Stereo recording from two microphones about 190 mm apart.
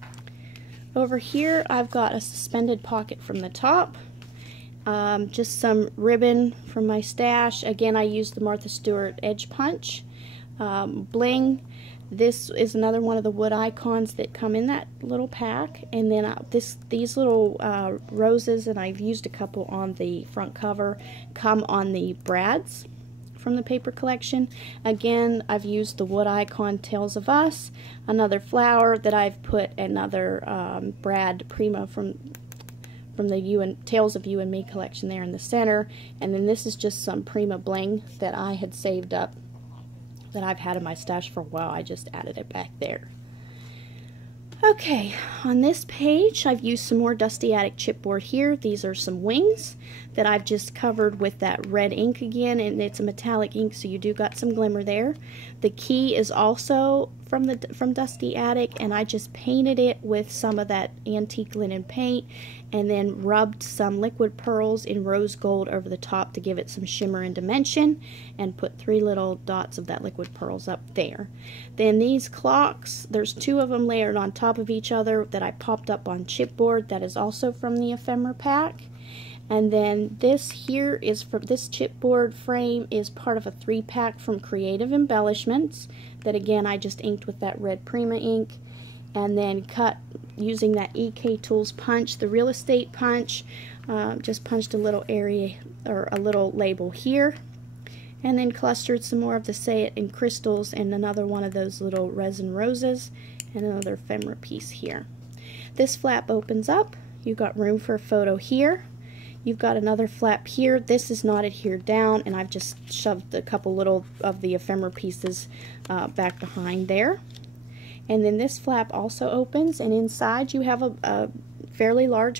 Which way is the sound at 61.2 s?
35° right (ahead or behind).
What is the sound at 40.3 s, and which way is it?
A woman's voice, 25° right (ahead or behind).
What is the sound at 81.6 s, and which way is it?
A woman's voice, 30° right (ahead or behind).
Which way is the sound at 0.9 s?
35° right (ahead or behind).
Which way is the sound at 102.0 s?
45° right (ahead or behind).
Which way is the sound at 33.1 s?
30° right (ahead or behind).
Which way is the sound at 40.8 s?
30° right (ahead or behind).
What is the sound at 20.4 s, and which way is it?
A woman's voice, 35° right (ahead or behind).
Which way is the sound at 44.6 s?
35° right (ahead or behind).